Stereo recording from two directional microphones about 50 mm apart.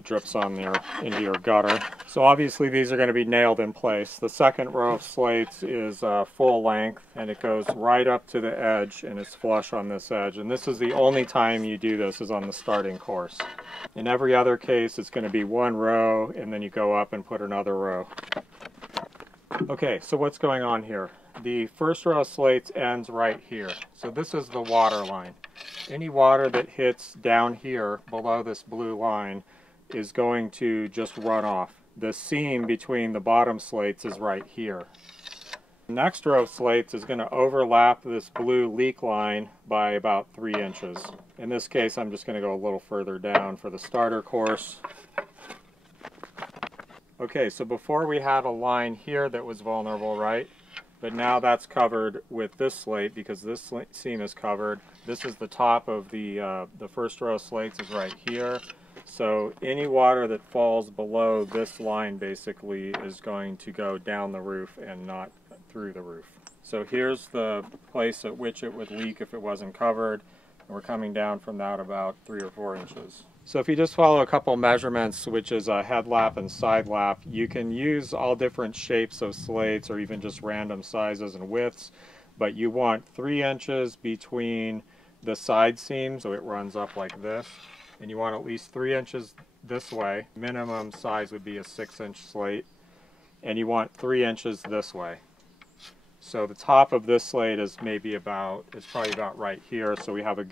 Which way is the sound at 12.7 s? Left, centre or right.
Centre.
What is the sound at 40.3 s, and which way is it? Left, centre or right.
Speech, right.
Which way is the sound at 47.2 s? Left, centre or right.
Right.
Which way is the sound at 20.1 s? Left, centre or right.
Right.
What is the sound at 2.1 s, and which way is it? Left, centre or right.
Speech, right.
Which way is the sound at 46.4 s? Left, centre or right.
Right.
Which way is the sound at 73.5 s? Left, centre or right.
Centre.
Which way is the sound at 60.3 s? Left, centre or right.
Right.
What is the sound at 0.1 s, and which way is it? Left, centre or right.
Speech, right.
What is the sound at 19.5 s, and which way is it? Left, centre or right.
Speech, right.